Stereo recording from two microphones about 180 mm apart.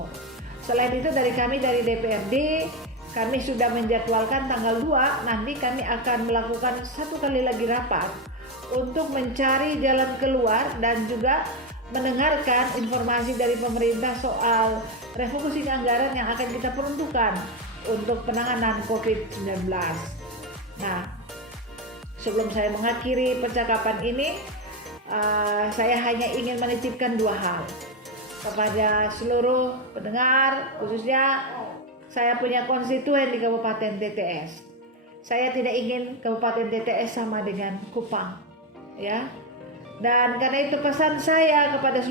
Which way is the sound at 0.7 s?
45° right (ahead or behind).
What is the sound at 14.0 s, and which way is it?
A woman's voice, 45° right (ahead or behind).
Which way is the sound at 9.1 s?
45° right (ahead or behind).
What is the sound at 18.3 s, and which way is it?
A woman's voice, 45° right (ahead or behind).